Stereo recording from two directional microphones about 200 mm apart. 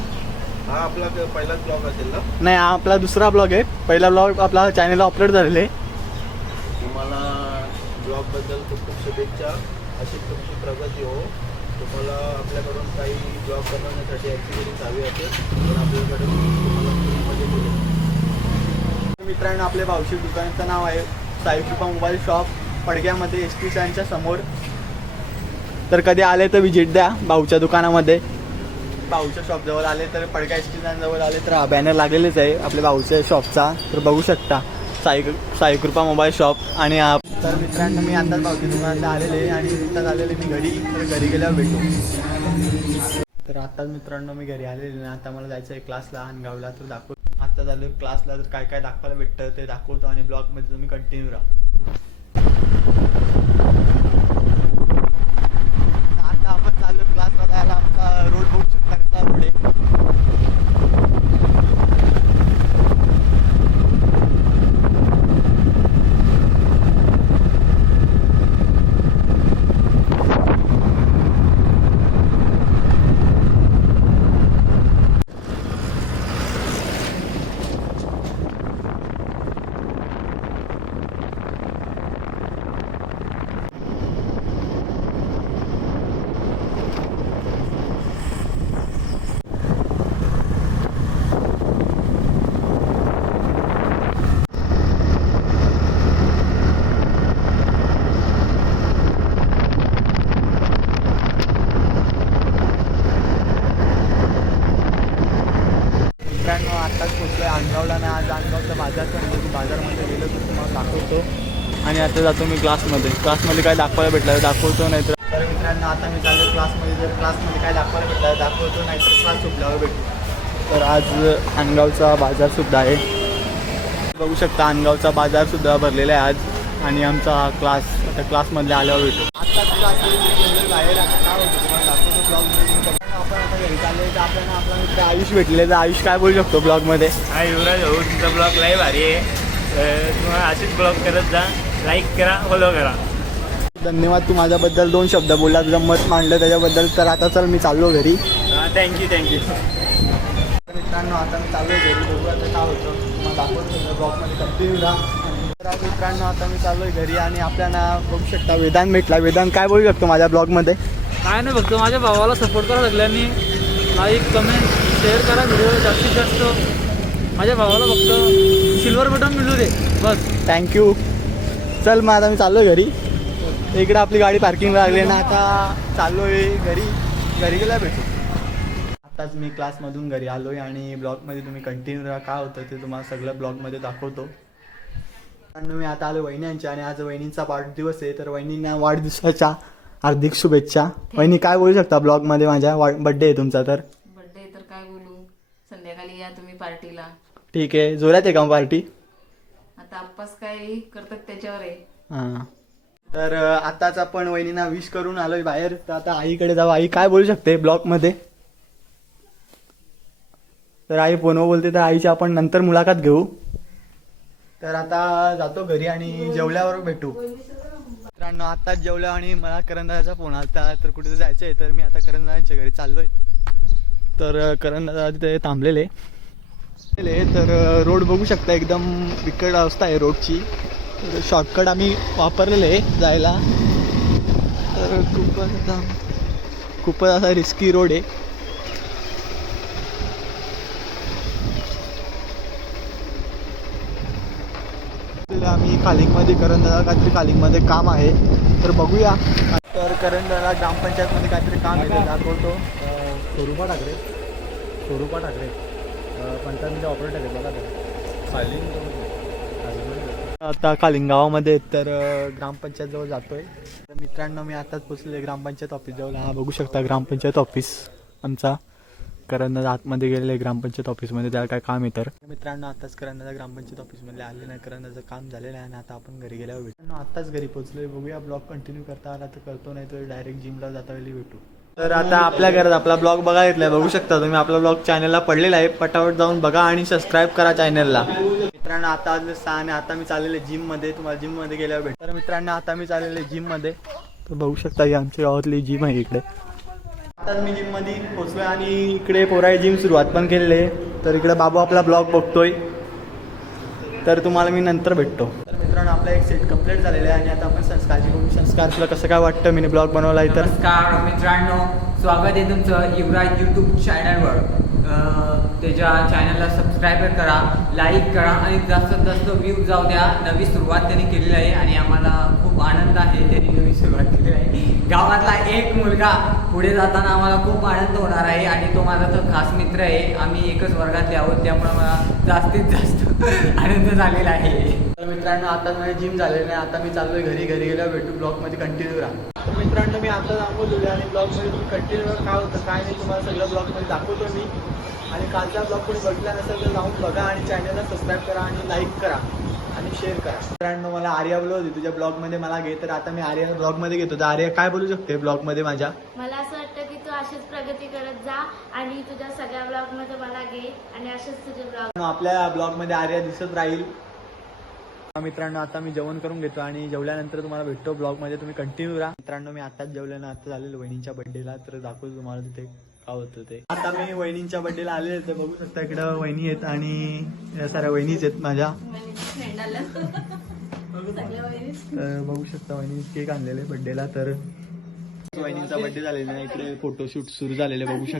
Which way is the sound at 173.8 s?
5° left (ahead or behind).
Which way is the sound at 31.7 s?
10° right (ahead or behind).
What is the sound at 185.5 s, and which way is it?
Speech, 10° right (ahead or behind).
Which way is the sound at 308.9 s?
Centre (ahead or behind).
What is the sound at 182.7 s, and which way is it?
Speech, centre (ahead or behind).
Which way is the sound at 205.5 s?
10° right (ahead or behind).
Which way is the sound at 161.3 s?
Centre (ahead or behind).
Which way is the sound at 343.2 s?
Centre (ahead or behind).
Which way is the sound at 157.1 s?
5° right (ahead or behind).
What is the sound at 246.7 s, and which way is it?
Speech, 15° left (ahead or behind).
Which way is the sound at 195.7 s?
Centre (ahead or behind).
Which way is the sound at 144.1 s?
25° left (ahead or behind).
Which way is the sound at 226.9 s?
10° left (ahead or behind).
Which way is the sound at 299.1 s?
10° left (ahead or behind).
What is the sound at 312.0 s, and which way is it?
A man's voice, 5° right (ahead or behind).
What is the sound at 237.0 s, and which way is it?
Speech, 15° left (ahead or behind).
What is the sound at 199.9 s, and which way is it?
A woman's voice, centre (ahead or behind).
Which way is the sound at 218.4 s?
25° right (ahead or behind).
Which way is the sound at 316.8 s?
5° right (ahead or behind).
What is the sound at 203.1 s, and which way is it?
Speech, 5° right (ahead or behind).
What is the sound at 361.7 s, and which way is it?
A man's voice, centre (ahead or behind).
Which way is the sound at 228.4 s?
15° left (ahead or behind).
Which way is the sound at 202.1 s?
10° left (ahead or behind).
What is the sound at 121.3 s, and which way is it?
Speech, 10° left (ahead or behind).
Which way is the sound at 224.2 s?
Centre (ahead or behind).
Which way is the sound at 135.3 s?
10° left (ahead or behind).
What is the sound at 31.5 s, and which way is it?
Speech, 30° right (ahead or behind).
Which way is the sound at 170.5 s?
10° left (ahead or behind).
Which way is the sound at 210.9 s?
10° right (ahead or behind).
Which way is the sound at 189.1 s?
20° left (ahead or behind).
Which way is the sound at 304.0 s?
5° left (ahead or behind).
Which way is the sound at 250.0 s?
10° right (ahead or behind).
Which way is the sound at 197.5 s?
5° left (ahead or behind).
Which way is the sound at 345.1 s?
Centre (ahead or behind).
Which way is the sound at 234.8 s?
20° left (ahead or behind).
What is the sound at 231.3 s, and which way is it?
Speech, 25° left (ahead or behind).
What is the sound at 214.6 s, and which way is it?
Speech, 5° right (ahead or behind).